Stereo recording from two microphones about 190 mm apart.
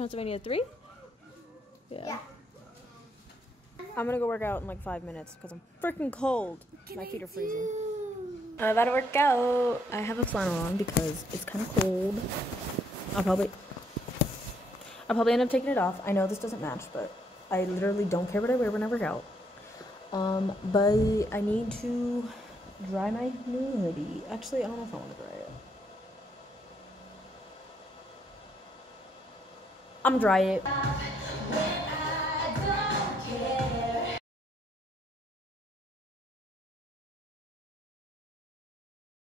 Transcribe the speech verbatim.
Pennsylvania three? Yeah. yeah. I'm gonna go work out in like five minutes because I'm freaking cold. My feet are freezing. I'm about to work out. I have a flannel on because it's kind of cold. I'll probably, I'll probably end up taking it off. I know this doesn't match, but I literally don't care what I wear when I work out. Um, but I need to dry my new hoodie. Actually, I don't know if I want to dry it. I'm dry it.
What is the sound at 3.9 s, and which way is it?
Speech, 10° left (ahead or behind).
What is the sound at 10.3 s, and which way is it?
Speech, centre (ahead or behind).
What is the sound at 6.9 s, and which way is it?
Speech, 55° right (ahead or behind).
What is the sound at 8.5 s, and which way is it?
Speech, 10° left (ahead or behind).